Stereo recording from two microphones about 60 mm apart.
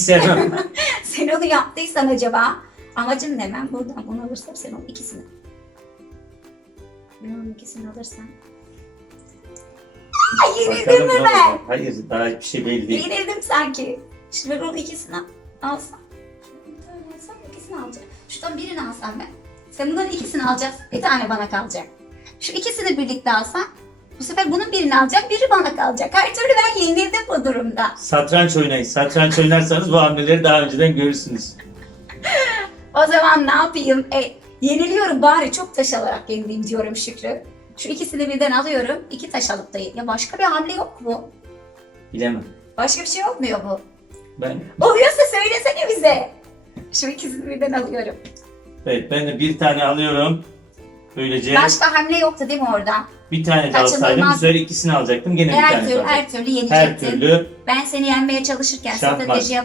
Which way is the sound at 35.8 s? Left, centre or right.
Left.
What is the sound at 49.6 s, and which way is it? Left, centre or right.
Speech, right.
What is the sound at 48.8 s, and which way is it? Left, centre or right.
Speech, right.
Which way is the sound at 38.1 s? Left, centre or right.
Left.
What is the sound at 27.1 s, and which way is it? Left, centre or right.
Speech, left.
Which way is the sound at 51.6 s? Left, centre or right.
Left.